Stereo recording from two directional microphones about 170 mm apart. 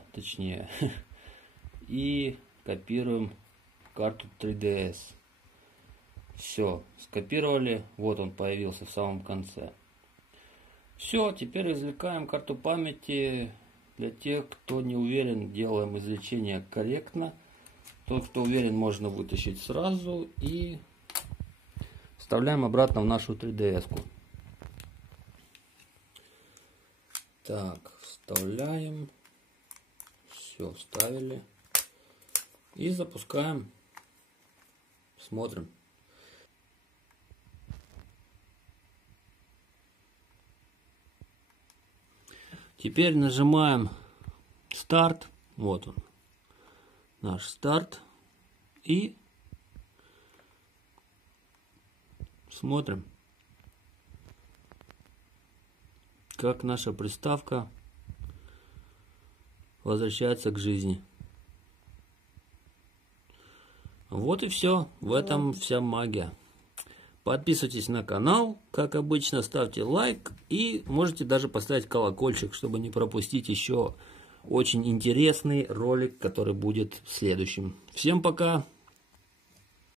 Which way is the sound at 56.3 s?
40° right (ahead or behind).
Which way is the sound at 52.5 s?
45° right (ahead or behind).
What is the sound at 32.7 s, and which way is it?
Speech, 35° right (ahead or behind).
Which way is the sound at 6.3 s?
60° right (ahead or behind).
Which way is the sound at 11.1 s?
45° right (ahead or behind).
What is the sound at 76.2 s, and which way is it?
Speech, 45° right (ahead or behind).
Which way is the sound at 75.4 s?
25° right (ahead or behind).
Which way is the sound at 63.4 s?
40° right (ahead or behind).